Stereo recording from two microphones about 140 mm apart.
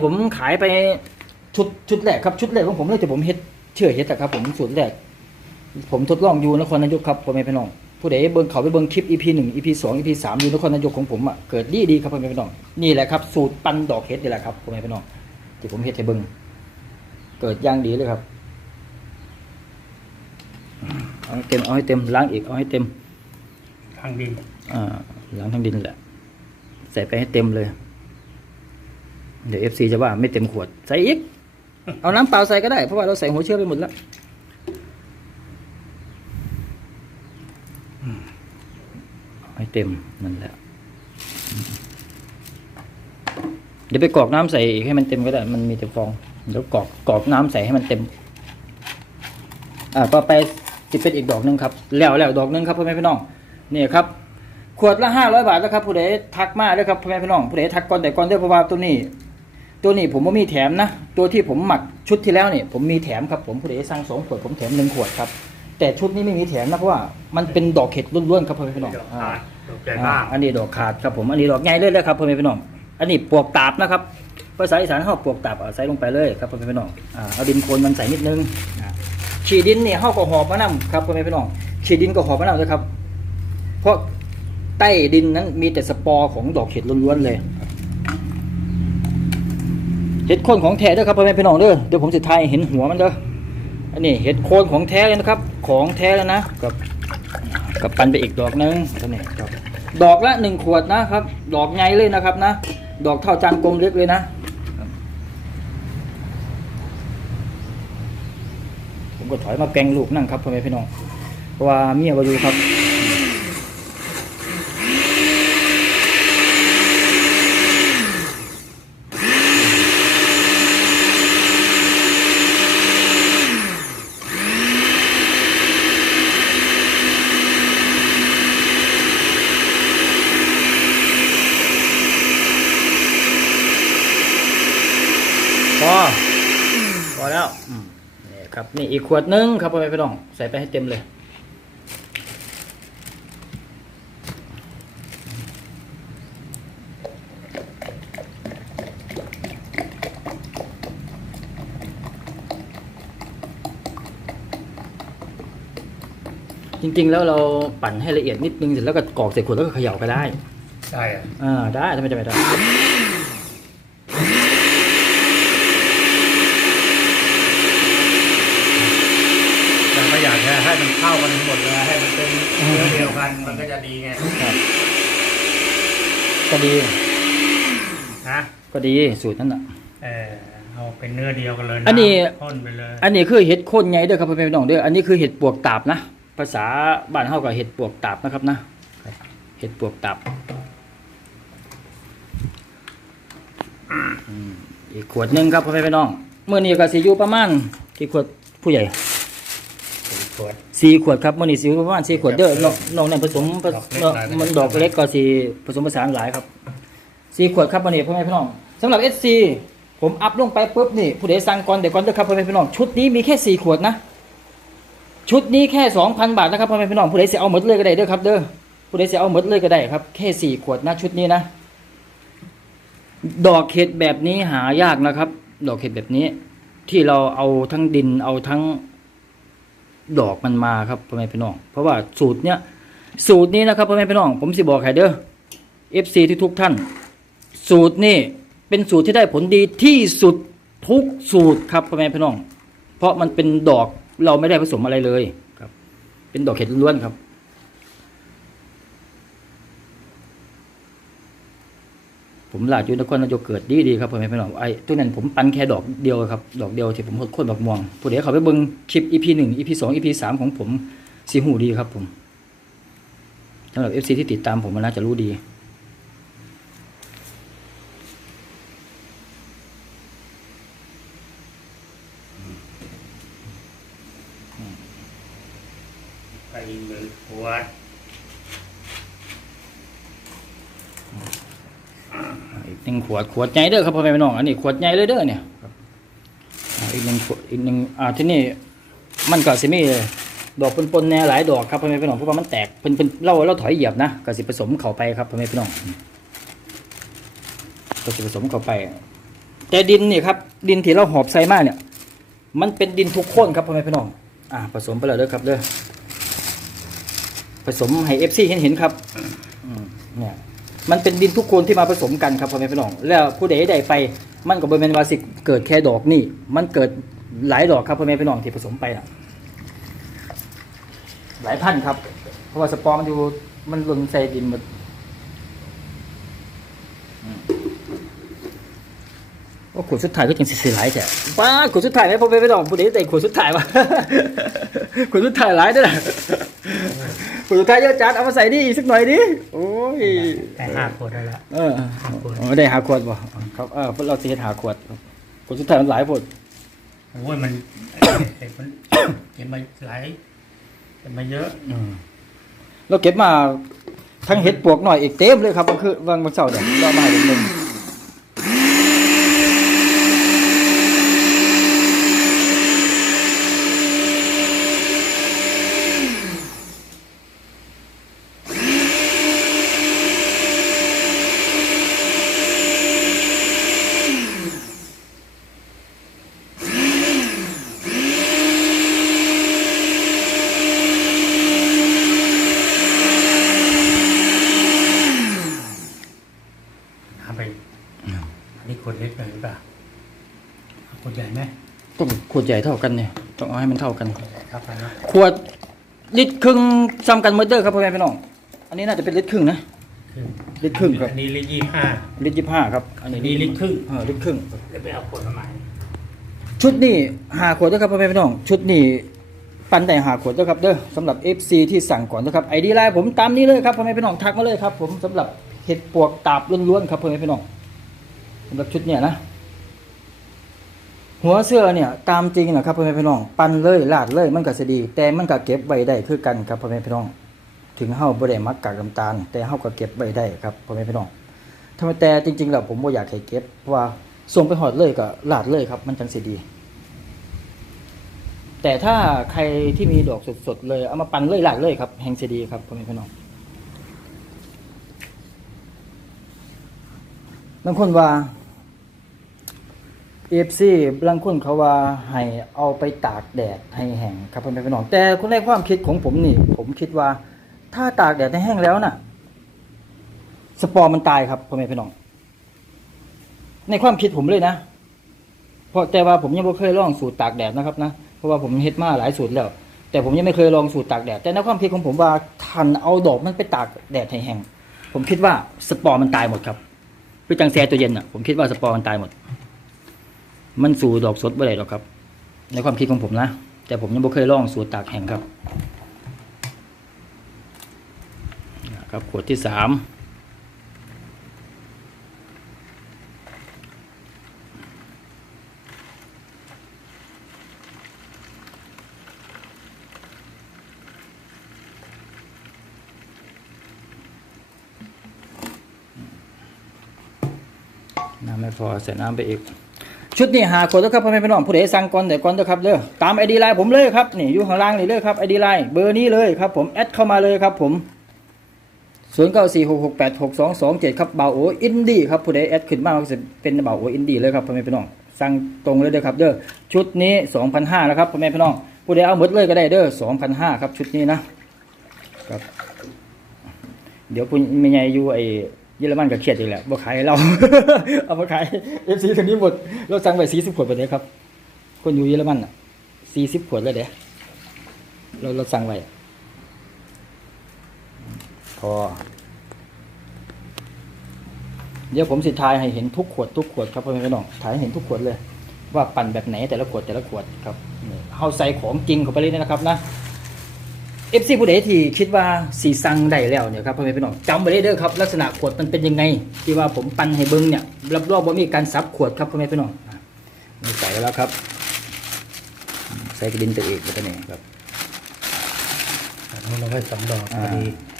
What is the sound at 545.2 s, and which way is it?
A man's voice, 10° right (ahead or behind).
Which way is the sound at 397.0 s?
5° right (ahead or behind).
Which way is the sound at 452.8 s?
10° right (ahead or behind).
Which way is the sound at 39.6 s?
10° right (ahead or behind).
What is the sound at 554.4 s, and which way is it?
Speech, 20° right (ahead or behind).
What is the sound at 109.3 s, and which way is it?
Speech, 15° right (ahead or behind).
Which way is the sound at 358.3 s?
15° right (ahead or behind).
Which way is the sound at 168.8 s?
5° right (ahead or behind).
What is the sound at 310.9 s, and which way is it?
Speech, 15° right (ahead or behind).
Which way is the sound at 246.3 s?
15° right (ahead or behind).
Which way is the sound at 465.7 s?
10° right (ahead or behind).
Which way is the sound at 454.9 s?
10° right (ahead or behind).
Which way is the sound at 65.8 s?
15° right (ahead or behind).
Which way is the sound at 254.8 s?
20° right (ahead or behind).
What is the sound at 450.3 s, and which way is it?
Speech, 10° right (ahead or behind).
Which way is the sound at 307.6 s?
20° right (ahead or behind).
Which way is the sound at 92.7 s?
10° right (ahead or behind).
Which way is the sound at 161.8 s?
5° right (ahead or behind).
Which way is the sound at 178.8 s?
10° right (ahead or behind).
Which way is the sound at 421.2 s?
10° right (ahead or behind).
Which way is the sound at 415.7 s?
15° right (ahead or behind).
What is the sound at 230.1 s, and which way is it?
Speech, 20° right (ahead or behind).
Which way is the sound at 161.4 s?
5° right (ahead or behind).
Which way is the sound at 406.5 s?
25° right (ahead or behind).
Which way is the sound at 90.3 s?
Centre (ahead or behind).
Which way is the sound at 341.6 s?
30° right (ahead or behind).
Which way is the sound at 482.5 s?
5° left (ahead or behind).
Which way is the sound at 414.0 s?
35° right (ahead or behind).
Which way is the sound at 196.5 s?
5° left (ahead or behind).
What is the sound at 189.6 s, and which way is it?
Speech, 5° right (ahead or behind).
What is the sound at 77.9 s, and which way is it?
Speech, 20° right (ahead or behind).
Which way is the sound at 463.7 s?
10° right (ahead or behind).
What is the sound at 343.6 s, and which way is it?
Speech, 15° right (ahead or behind).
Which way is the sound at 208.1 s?
30° right (ahead or behind).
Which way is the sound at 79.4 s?
10° right (ahead or behind).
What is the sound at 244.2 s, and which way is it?
Speech, 15° right (ahead or behind).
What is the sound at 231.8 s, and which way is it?
A man's voice, 15° right (ahead or behind).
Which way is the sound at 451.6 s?
40° left (ahead or behind).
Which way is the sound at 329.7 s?
20° right (ahead or behind).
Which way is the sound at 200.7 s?
15° right (ahead or behind).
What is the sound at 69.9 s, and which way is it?
Speech, 15° right (ahead or behind).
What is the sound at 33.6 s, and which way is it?
Speech, 10° right (ahead or behind).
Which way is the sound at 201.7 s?
25° right (ahead or behind).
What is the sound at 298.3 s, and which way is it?
Speech, 5° right (ahead or behind).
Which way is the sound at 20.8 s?
5° right (ahead or behind).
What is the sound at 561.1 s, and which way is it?
A woman's voice, 5° right (ahead or behind).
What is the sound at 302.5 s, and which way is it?
Speech, 5° right (ahead or behind).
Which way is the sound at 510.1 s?
20° right (ahead or behind).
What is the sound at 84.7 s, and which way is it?
A woman's voice, 20° right (ahead or behind).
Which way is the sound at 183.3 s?
Centre (ahead or behind).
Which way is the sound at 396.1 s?
Centre (ahead or behind).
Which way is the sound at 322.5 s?
10° right (ahead or behind).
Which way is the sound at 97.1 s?
5° right (ahead or behind).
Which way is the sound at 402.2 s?
15° right (ahead or behind).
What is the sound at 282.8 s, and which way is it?
Speech, 5° right (ahead or behind).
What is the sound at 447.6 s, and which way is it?
Speech, 20° right (ahead or behind).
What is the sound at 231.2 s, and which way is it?
Speech, centre (ahead or behind).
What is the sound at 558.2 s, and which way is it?
Speech, 5° right (ahead or behind).